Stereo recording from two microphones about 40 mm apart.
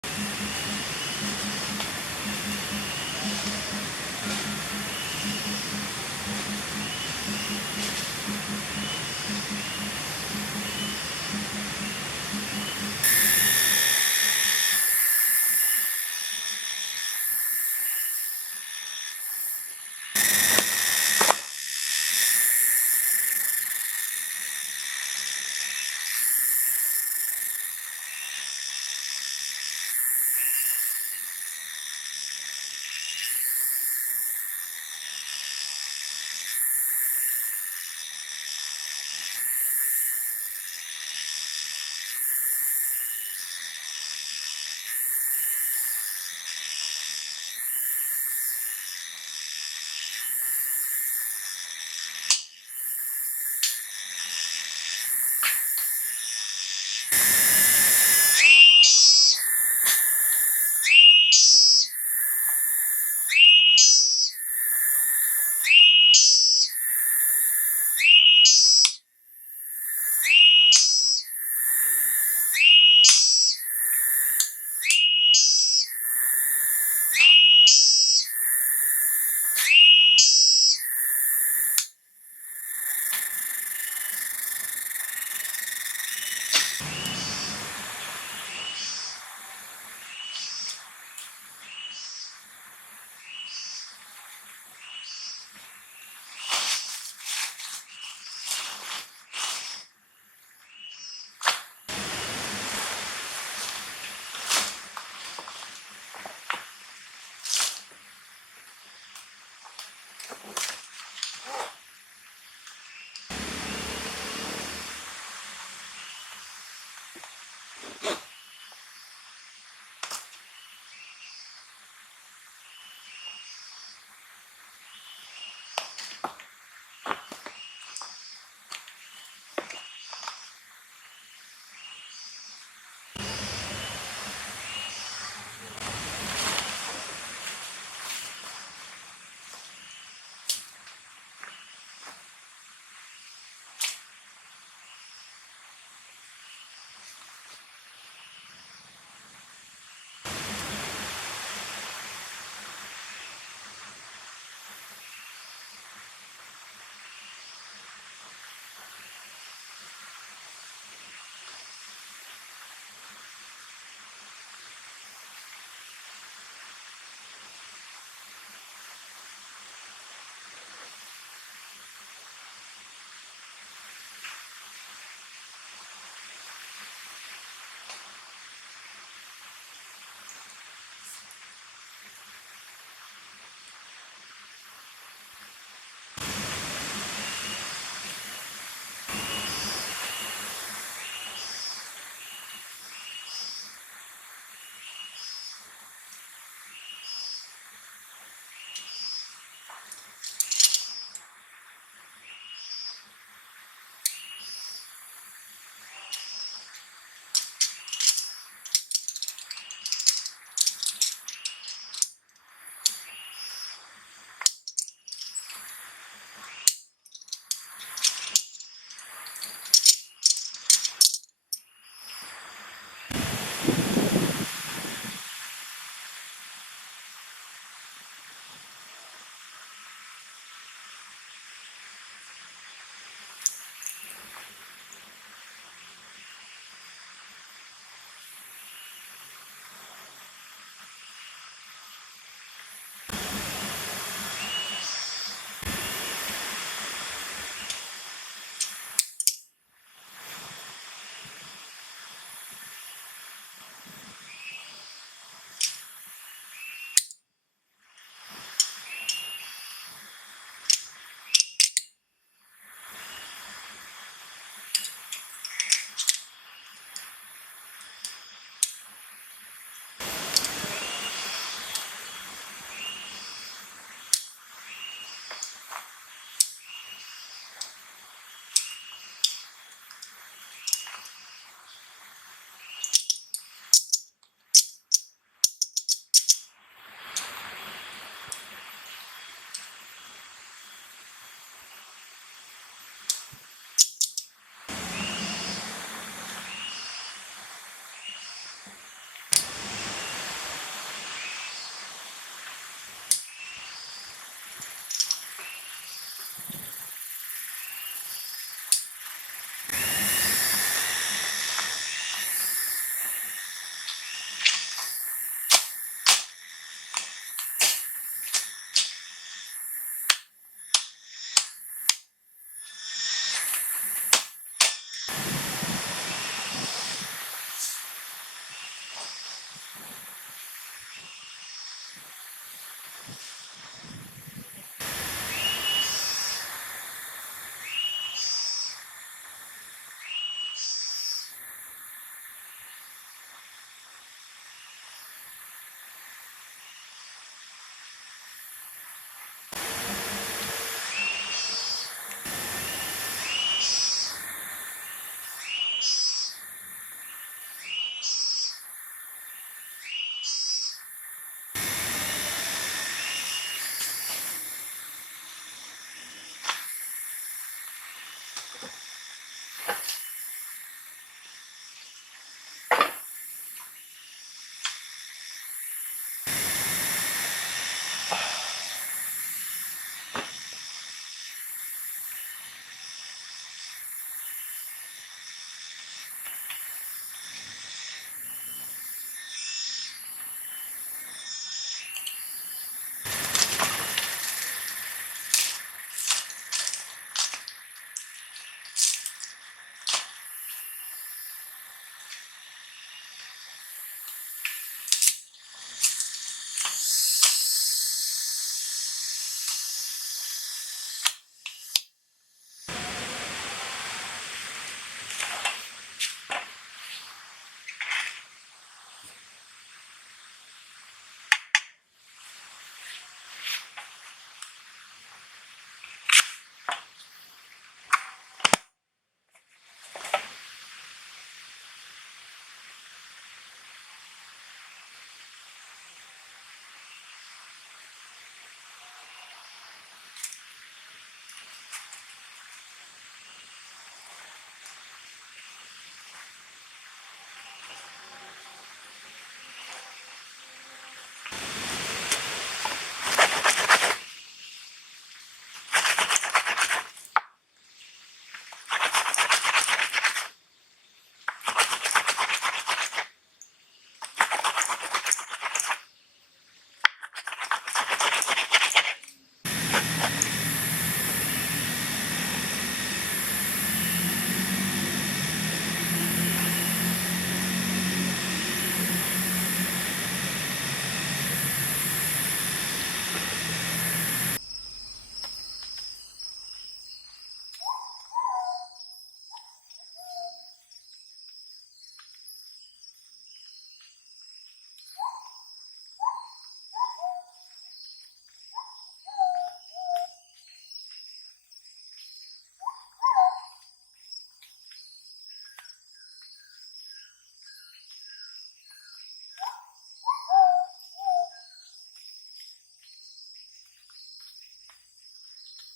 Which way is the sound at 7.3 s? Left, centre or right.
Right.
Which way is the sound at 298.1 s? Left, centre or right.
Right.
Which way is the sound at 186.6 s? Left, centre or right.
Left.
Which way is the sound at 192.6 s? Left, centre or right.
Left.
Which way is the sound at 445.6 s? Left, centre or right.
Centre.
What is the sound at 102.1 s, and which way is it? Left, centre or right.
Pink noise, centre.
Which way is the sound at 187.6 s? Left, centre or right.
Left.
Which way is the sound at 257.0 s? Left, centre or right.
Centre.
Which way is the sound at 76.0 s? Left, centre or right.
Centre.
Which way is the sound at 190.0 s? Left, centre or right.
Left.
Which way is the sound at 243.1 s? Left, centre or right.
Centre.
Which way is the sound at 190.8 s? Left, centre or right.
Left.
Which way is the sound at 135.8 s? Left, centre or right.
Left.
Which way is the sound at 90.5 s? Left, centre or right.
Left.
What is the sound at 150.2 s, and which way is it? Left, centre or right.
White noise, centre.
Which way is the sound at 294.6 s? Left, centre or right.
Left.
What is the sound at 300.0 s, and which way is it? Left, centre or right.
Vehicle, left.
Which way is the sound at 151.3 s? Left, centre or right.
Centre.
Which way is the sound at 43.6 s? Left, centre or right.
Centre.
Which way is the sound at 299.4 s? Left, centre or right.
Centre.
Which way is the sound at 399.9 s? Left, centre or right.
Centre.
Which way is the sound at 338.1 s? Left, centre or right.
Left.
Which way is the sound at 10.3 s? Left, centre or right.
Right.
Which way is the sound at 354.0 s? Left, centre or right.
Centre.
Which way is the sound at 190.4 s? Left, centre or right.
Left.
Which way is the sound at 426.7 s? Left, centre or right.
Centre.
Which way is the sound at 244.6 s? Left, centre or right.
Left.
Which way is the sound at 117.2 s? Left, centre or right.
Centre.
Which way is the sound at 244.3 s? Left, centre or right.
Left.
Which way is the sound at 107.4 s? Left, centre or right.
Centre.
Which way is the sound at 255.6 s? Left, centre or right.
Centre.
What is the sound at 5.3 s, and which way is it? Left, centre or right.
Music, right.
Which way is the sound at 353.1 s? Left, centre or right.
Centre.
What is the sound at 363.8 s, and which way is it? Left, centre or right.
Train, centre.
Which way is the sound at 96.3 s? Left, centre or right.
Centre.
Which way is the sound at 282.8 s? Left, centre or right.
Centre.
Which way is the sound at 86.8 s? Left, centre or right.
Centre.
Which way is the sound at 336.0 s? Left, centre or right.
Left.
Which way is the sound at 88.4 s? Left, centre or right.
Left.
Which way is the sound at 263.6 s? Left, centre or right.
Left.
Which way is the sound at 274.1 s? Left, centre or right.
Centre.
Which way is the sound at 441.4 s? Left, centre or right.
Centre.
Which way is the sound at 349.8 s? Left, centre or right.
Left.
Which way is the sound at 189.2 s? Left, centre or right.
Left.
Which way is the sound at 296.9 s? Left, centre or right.
Right.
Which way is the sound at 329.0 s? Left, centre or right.
Centre.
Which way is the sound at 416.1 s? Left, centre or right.
Centre.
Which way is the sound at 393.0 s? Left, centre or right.
Centre.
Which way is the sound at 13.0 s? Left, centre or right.
Left.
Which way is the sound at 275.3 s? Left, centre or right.
Right.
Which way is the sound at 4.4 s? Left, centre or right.
Centre.